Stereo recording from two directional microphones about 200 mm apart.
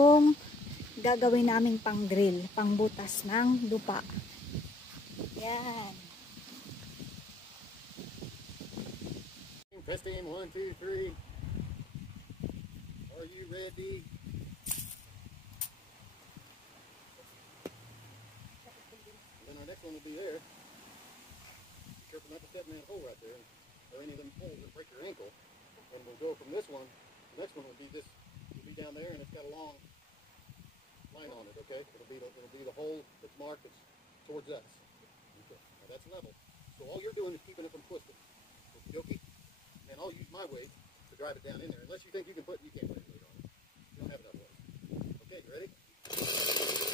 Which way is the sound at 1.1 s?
25° left (ahead or behind).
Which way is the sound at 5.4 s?
30° left (ahead or behind).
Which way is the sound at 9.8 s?
20° left (ahead or behind).